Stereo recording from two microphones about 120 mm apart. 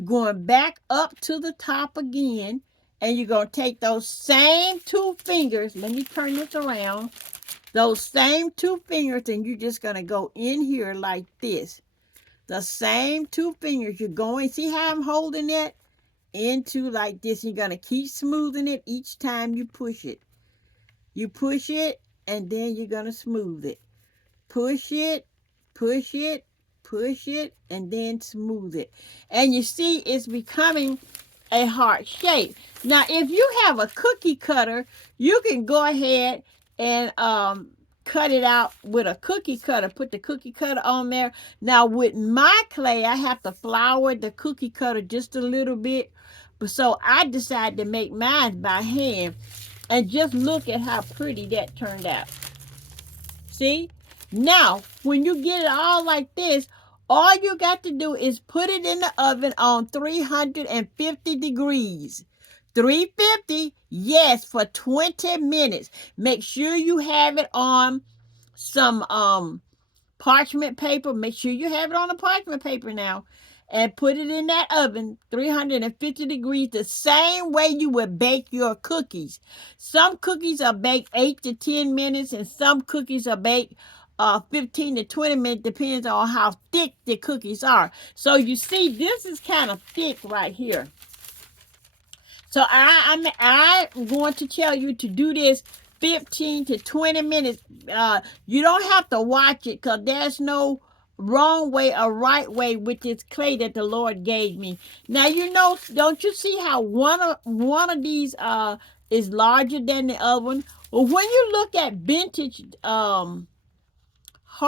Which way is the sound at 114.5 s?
40° left (ahead or behind).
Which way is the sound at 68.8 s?
40° left (ahead or behind).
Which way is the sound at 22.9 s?
25° left (ahead or behind).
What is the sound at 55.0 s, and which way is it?
Speech, 30° left (ahead or behind).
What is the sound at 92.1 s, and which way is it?
Speech, 45° left (ahead or behind).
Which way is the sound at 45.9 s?
35° left (ahead or behind).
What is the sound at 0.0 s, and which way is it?
Speech, 30° left (ahead or behind).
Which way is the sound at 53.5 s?
50° left (ahead or behind).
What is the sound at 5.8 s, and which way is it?
Speech, 10° left (ahead or behind).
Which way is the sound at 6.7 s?
40° left (ahead or behind).